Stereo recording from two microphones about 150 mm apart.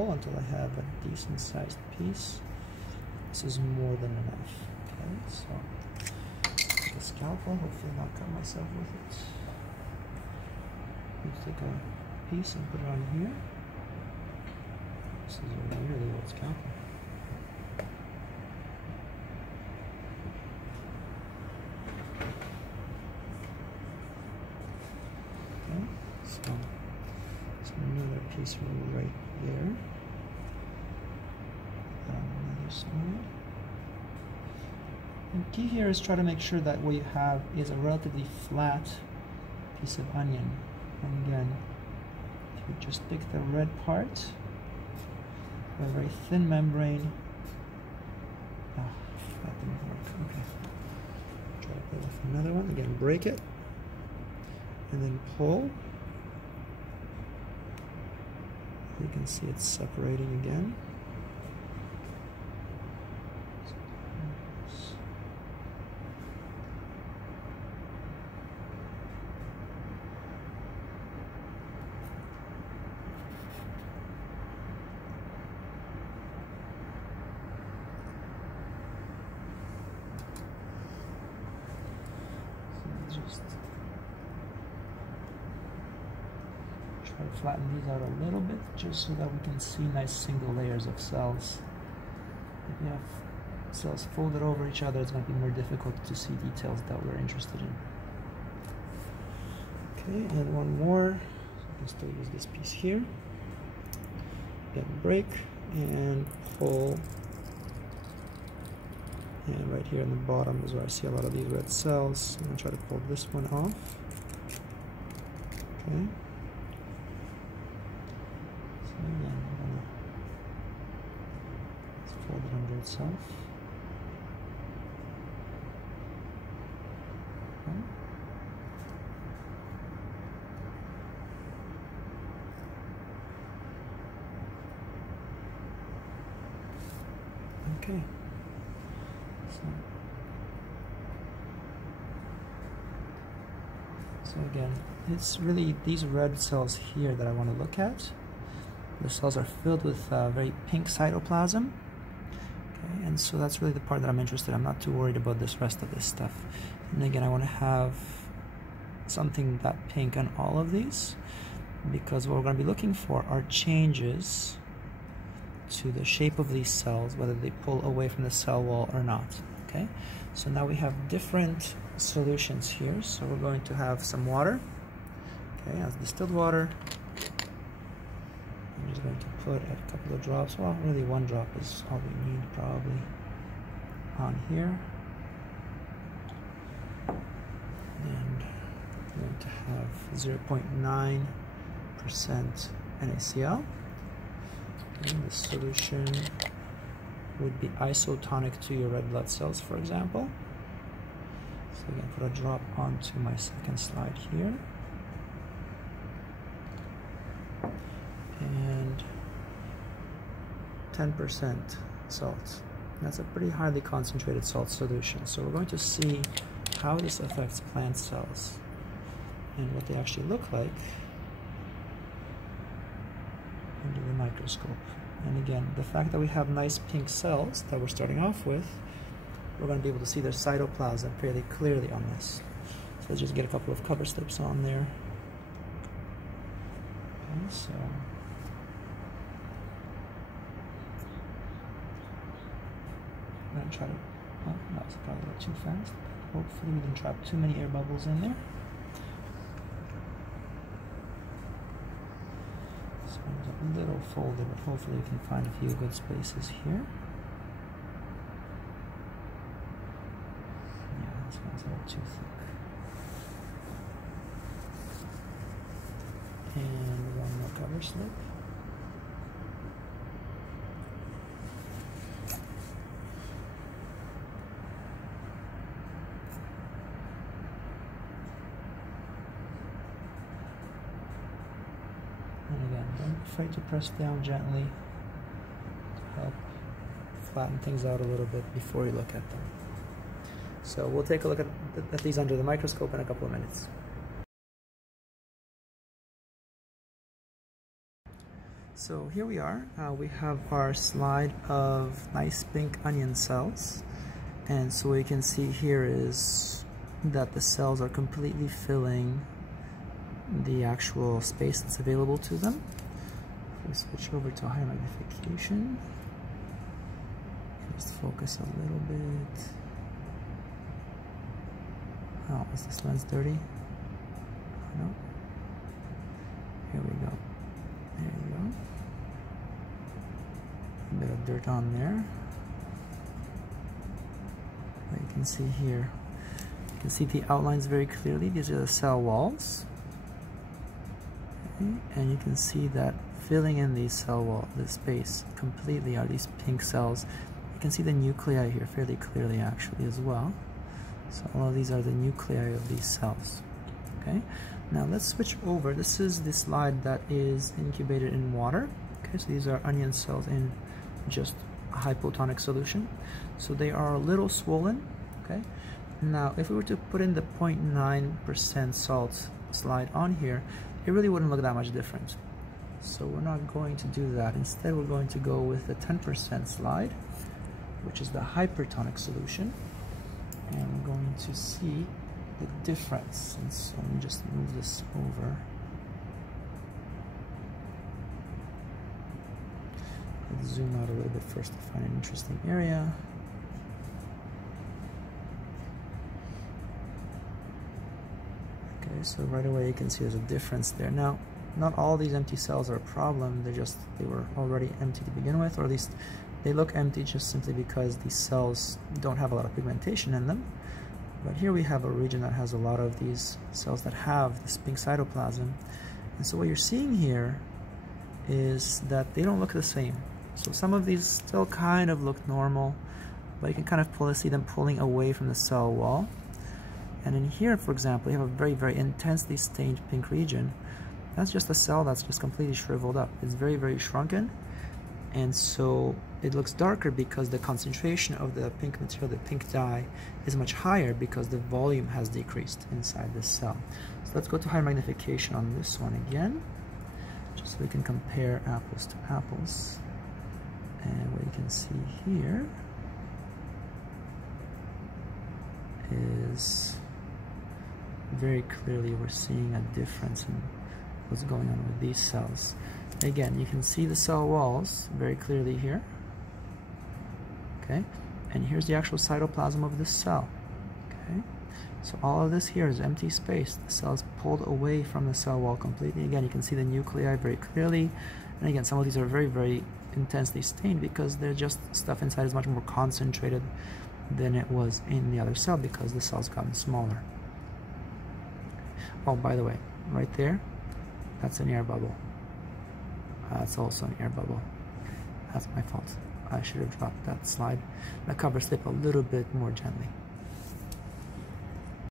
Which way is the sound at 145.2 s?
45° right (ahead or behind).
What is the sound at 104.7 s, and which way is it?
Speech, 55° right (ahead or behind).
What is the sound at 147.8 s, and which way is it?
Speech, 20° right (ahead or behind).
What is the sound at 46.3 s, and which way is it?
Speech, 45° right (ahead or behind).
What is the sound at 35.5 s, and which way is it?
Speech, 45° right (ahead or behind).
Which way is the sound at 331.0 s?
25° right (ahead or behind).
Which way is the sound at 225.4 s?
40° right (ahead or behind).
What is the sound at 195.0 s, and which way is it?
Speech, 30° right (ahead or behind).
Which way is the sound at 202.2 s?
45° right (ahead or behind).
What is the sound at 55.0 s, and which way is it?
Speech, 65° right (ahead or behind).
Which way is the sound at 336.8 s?
10° right (ahead or behind).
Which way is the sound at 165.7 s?
45° right (ahead or behind).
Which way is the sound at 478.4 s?
5° right (ahead or behind).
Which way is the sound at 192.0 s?
25° right (ahead or behind).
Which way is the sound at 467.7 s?
10° right (ahead or behind).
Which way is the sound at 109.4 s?
45° right (ahead or behind).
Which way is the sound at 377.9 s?
15° right (ahead or behind).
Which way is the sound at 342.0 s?
15° right (ahead or behind).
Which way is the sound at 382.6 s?
25° right (ahead or behind).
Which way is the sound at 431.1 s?
15° right (ahead or behind).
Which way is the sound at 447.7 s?
15° right (ahead or behind).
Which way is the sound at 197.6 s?
35° right (ahead or behind).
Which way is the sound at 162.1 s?
40° right (ahead or behind).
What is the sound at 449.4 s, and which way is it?
Speech, 15° right (ahead or behind).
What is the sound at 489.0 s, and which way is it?
Speech, centre (ahead or behind).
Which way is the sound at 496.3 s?
10° right (ahead or behind).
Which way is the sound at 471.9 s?
10° right (ahead or behind).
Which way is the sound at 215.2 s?
35° right (ahead or behind).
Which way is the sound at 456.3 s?
15° right (ahead or behind).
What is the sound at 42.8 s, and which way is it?
Speech, 45° right (ahead or behind).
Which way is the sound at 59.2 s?
55° right (ahead or behind).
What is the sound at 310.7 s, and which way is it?
Speech, 15° right (ahead or behind).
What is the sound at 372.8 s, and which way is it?
Speech, 15° right (ahead or behind).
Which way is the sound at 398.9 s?
25° right (ahead or behind).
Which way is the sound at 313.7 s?
20° right (ahead or behind).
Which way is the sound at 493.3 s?
10° right (ahead or behind).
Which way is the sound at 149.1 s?
35° right (ahead or behind).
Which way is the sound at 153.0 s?
30° right (ahead or behind).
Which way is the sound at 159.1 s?
40° right (ahead or behind).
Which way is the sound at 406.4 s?
20° right (ahead or behind).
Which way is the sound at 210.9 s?
20° right (ahead or behind).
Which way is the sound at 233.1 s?
45° right (ahead or behind).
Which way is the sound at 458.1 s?
10° right (ahead or behind).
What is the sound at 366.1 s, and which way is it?
Speech, 15° right (ahead or behind).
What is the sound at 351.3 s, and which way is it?
Speech, 20° right (ahead or behind).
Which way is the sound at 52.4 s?
65° right (ahead or behind).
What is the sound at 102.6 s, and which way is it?
Speech, 55° right (ahead or behind).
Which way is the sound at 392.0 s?
25° right (ahead or behind).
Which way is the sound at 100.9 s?
40° right (ahead or behind).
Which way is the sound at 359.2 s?
10° right (ahead or behind).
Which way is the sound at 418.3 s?
20° right (ahead or behind).